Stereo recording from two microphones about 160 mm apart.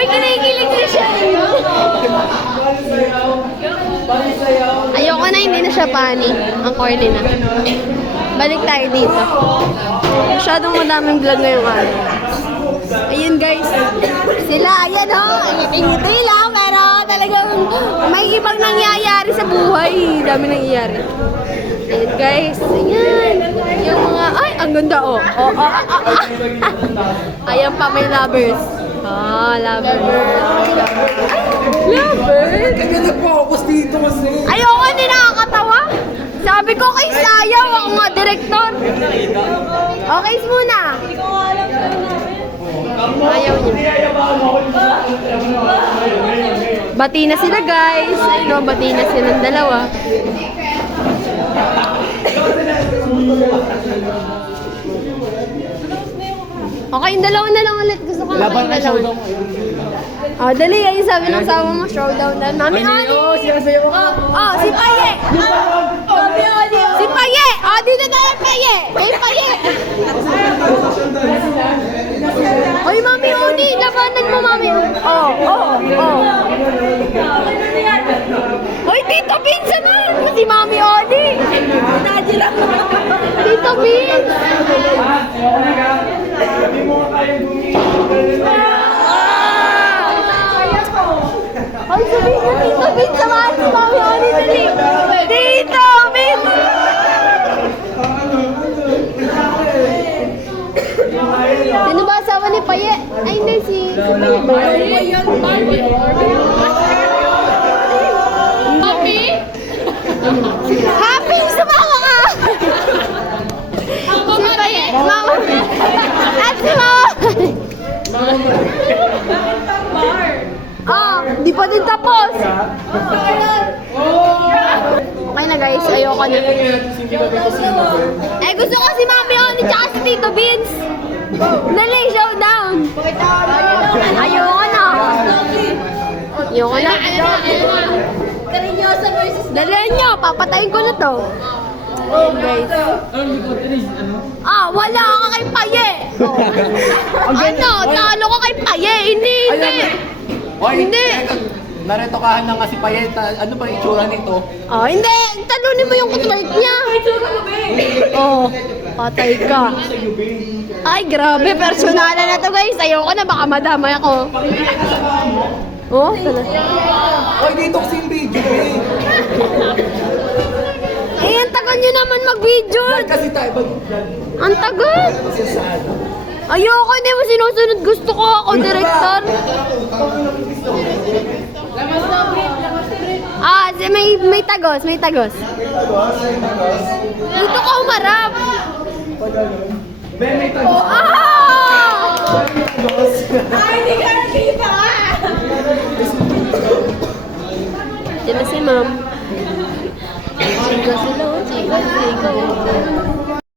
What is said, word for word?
Ayoko na, hindi na siya pani. Ang corny na. Balik tayo dito. Masyadong madaming vlog ngayong ano. Ayun guys. Sila, ayan o. Oh, ngiti-ngiti lang. Pero talagang may ibang nangyayari sa buhay. Dami nangyayari. Ayun guys. Ayan. Yung mga, ay, ang ganda o. Oh. Oh, oh, oh, oh. Ayan pa, may lovers. Ah, lovers. Lovers? Kaya nag-focus dito kasi. Ayoko, hindi nakakatawa. Sabi ko kay Sayaw, ako nga direktor. Okay, muna. Ayaw niya. Bati na sila guys. Ayun, bati na silang dalawa. Okay, yung dalawa na lang ulit. Gusto ko na yung dalawa. Oh, dali. Ayun sabi ng sama mo, showdown na. Mami, Oni! Oh, oh, si Paye! Si Paye! Oh, dito na yung Paye! May Paye! Oy, Mami Oni! Labanan mo, Mami Oni! Oh, oh, oh. Oy, Tito Vince! Sanahan mo si Mami Oni! Tito Vince! Ay, sabihin mo, Tito Vince, samahan si Mami Oni, dali! Tito Vince! Sino ba asawa ni Paye? Ay, hindi, si... Si Paye ba? Barbie! Barbie? Happy! Sumawa ka! Si Paye! Mama! At si Mama! Ah, di pa din tapos. Okay na guys, ayoko na. Eh, gusto ko si Mami Oni tsaka si Tito Vince. Dali, showdown. Ayoko na. Ayoko na. Dali nyo, papatayin ko na to. Oh guys. Ah, wala ka kay Paye. Ano, talo ka kay Paye. Hindi, hindi. Oy, hindi! Naretokahan na nga si Payeta. Ano ba itsura nito? Oh, hindi! Talunin mo yung kutwalt niya! Oh, patay ka. Ay, grabe. Personalan na to guys. Ayoko na, baka madamay ako. Oh, talaga. Oy, dito kasi yung video eh. Eh, ang tagal nyo naman mag-video. Kasi tayo ba? Ang tagal. Ayoko, hindi mo sinusunod. Gusto ko ako, director. Ah, may may tagos, may tagos. Dito ka umarap. May tagos. Oh, ah! Ay, hindi ka nakita. Sila si ma'am. Sigaw sila, sigaw, sigaw.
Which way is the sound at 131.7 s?
30° left (ahead or behind).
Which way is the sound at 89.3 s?
Centre (ahead or behind).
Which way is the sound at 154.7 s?
10° left (ahead or behind).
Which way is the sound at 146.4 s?
85° left.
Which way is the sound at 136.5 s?
Centre (ahead or behind).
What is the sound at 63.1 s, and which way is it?
A woman's voice, 85° left.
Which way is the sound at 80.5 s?
25° left (ahead or behind).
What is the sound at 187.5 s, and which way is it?
Speech, centre (ahead or behind).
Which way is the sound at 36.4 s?
10° left (ahead or behind).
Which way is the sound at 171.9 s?
35° left (ahead or behind).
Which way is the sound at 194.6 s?
60° right (ahead or behind).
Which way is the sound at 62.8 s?
20° left (ahead or behind).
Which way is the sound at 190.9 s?
Centre (ahead or behind).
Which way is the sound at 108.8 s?
30° right (ahead or behind).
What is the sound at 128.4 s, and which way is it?
A child's voice, 55° left (ahead or behind).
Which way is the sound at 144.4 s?
10° left (ahead or behind).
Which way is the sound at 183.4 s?
Centre (ahead or behind).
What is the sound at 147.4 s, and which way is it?
A child's voice, centre (ahead or behind).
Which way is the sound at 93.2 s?
Centre (ahead or behind).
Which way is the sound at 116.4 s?
10° left (ahead or behind).